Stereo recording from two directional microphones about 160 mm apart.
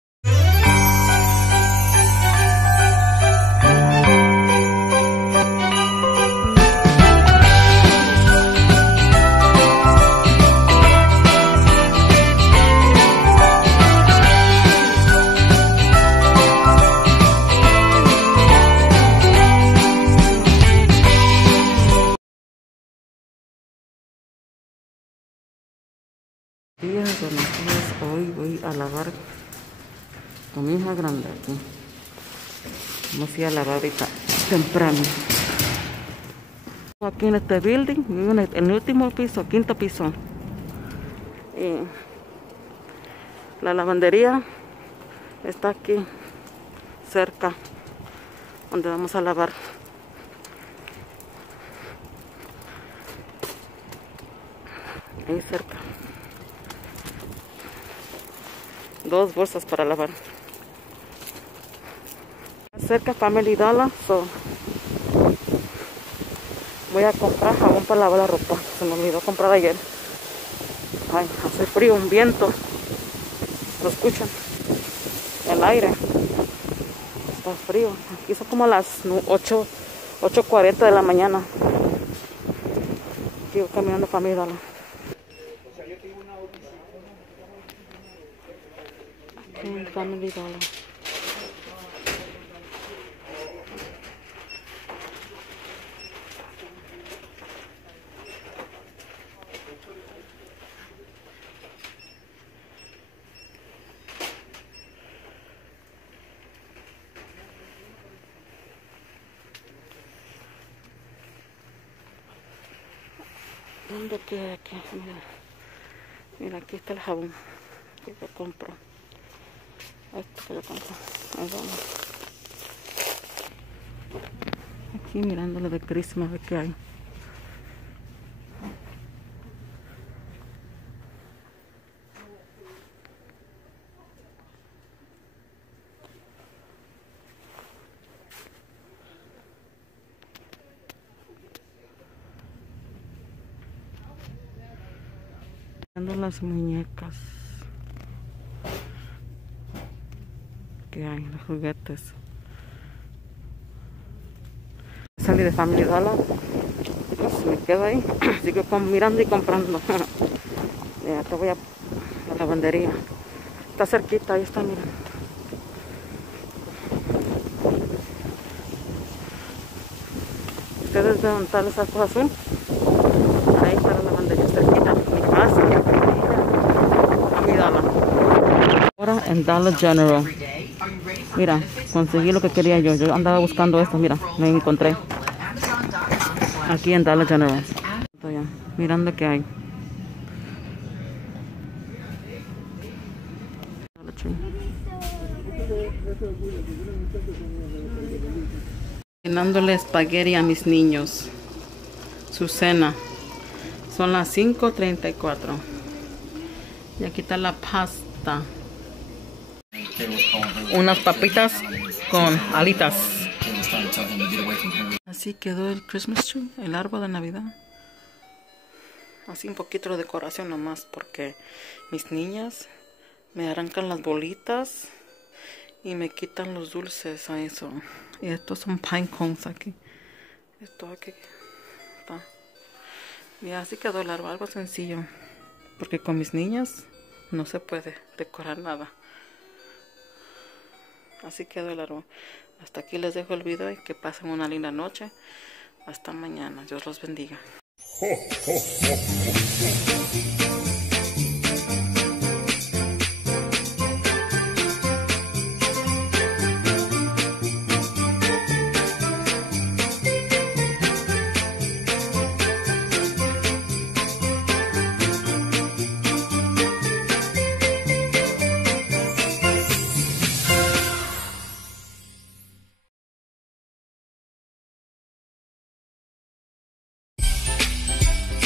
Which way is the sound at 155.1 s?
5° right (ahead or behind).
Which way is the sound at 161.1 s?
10° right (ahead or behind).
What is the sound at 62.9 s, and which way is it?
Speech, centre (ahead or behind).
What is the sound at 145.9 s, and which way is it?
Speech, 5° right (ahead or behind).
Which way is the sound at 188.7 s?
10° right (ahead or behind).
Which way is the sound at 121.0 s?
20° right (ahead or behind).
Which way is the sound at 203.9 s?
Centre (ahead or behind).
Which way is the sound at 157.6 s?
5° right (ahead or behind).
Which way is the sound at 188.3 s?
Centre (ahead or behind).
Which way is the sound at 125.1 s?
Centre (ahead or behind).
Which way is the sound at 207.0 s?
Centre (ahead or behind).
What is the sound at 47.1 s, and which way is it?
Speech, centre (ahead or behind).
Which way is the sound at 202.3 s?
5° right (ahead or behind).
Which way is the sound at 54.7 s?
10° right (ahead or behind).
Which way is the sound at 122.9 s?
55° right (ahead or behind).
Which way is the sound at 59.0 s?
Centre (ahead or behind).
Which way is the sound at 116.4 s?
Centre (ahead or behind).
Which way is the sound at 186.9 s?
20° right (ahead or behind).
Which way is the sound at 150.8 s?
10° right (ahead or behind).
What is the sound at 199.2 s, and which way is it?
Speech, centre (ahead or behind).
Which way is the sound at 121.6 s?
10° right (ahead or behind).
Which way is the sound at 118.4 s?
10° right (ahead or behind).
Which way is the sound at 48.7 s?
5° left (ahead or behind).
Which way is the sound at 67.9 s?
5° left (ahead or behind).